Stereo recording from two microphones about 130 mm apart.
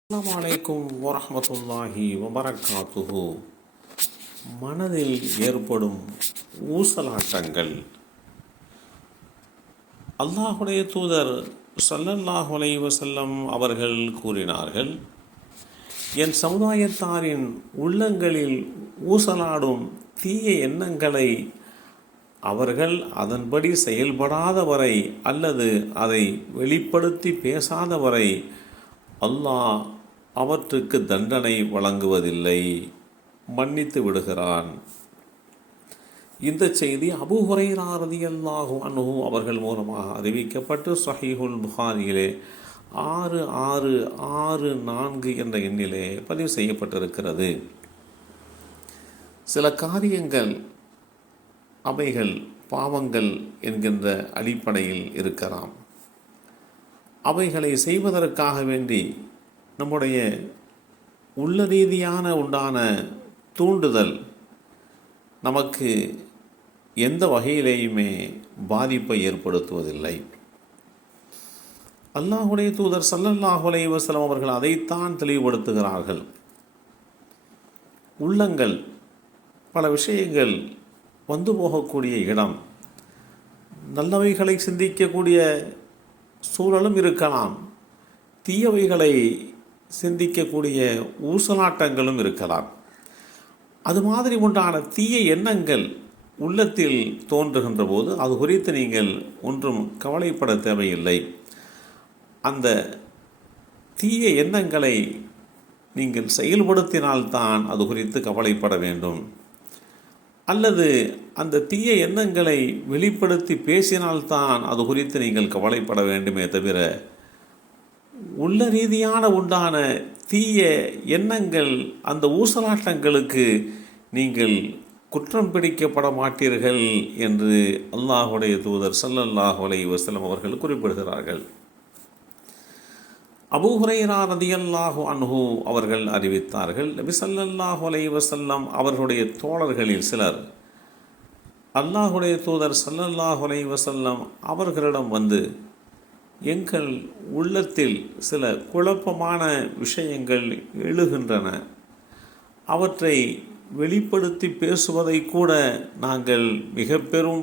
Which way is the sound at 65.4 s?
25° right (ahead or behind).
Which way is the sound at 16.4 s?
25° right (ahead or behind).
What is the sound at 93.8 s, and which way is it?
A man's voice, 25° right (ahead or behind).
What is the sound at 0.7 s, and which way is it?
Speech, 35° right (ahead or behind).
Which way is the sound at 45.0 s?
15° right (ahead or behind).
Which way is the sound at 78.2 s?
25° right (ahead or behind).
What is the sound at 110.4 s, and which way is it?
A man's voice, 25° right (ahead or behind).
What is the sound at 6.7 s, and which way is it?
A man's voice, 15° right (ahead or behind).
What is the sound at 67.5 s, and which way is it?
A man's voice, 25° right (ahead or behind).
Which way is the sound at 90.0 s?
20° right (ahead or behind).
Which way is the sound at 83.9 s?
30° right (ahead or behind).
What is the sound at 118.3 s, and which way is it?
A man's voice, 15° right (ahead or behind).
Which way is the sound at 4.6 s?
20° right (ahead or behind).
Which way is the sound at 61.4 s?
20° right (ahead or behind).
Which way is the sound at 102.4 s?
20° right (ahead or behind).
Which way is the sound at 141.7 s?
20° right (ahead or behind).